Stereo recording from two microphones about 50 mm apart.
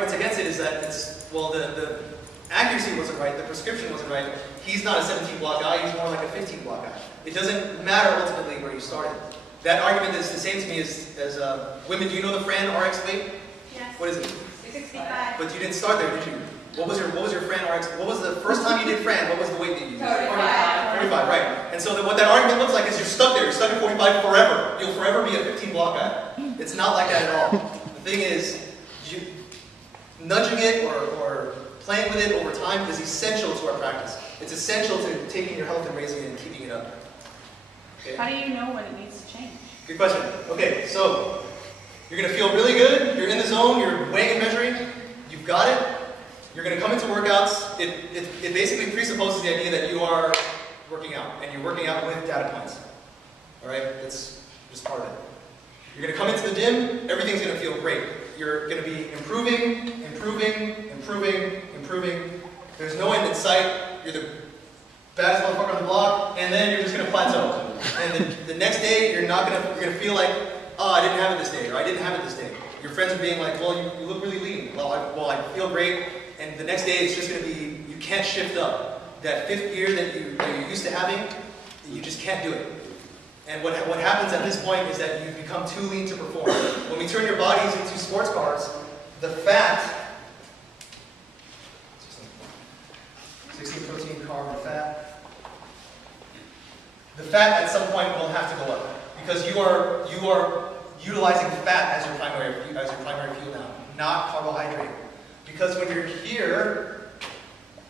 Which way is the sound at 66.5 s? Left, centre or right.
Centre.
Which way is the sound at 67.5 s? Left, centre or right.
Centre.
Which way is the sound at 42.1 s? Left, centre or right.
Centre.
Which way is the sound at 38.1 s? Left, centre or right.
Centre.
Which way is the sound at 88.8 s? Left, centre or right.
Centre.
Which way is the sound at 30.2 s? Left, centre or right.
Centre.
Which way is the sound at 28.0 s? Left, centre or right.
Centre.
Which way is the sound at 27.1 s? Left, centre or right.
Centre.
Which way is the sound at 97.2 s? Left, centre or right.
Centre.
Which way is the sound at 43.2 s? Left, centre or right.
Centre.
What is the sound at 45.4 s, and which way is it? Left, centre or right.
A man's voice, centre.